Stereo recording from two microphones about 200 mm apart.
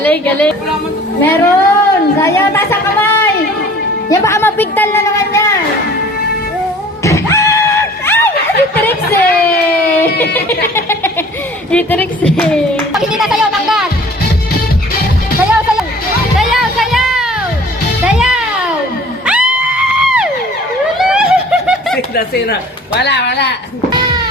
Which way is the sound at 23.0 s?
60° left (ahead or behind).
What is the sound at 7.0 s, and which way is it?
Music, 15° left (ahead or behind).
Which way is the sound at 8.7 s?
10° left (ahead or behind).